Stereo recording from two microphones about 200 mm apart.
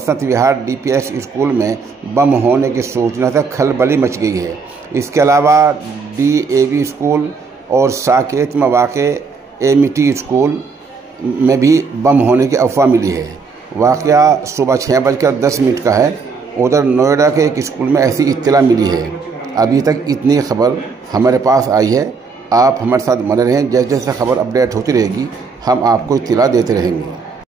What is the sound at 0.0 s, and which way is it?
A man's voice, 15° right (ahead or behind).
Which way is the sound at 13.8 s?
15° right (ahead or behind).